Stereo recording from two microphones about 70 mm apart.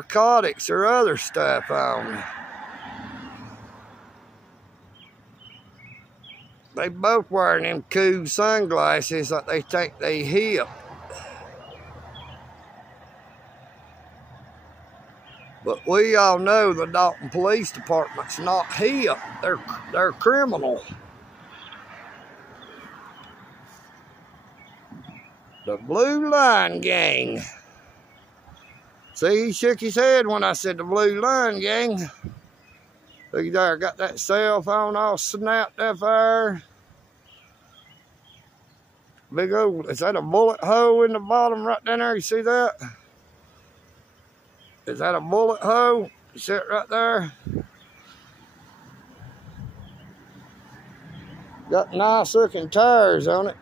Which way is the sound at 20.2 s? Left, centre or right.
Left.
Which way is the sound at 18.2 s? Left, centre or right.
Left.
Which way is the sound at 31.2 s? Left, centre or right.
Centre.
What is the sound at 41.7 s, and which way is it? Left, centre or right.
Speech, left.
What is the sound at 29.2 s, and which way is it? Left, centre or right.
Speech, centre.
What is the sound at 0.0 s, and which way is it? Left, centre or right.
Speech, centre.